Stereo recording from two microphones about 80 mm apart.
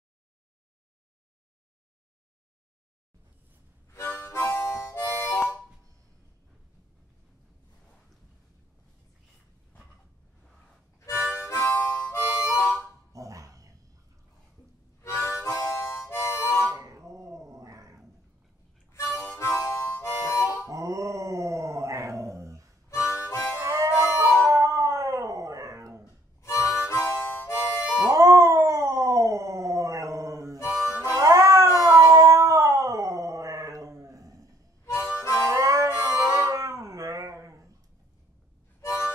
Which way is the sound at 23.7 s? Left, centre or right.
Right.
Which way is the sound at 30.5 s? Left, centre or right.
Left.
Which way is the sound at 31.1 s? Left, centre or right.
Right.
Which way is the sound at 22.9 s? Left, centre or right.
Left.